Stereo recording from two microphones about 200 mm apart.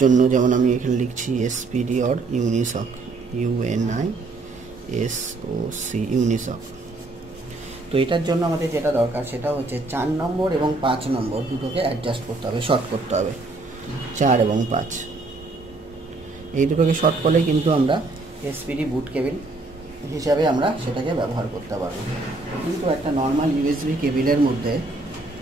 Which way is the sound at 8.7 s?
10° right (ahead or behind).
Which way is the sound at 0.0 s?
40° right (ahead or behind).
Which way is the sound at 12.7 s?
35° right (ahead or behind).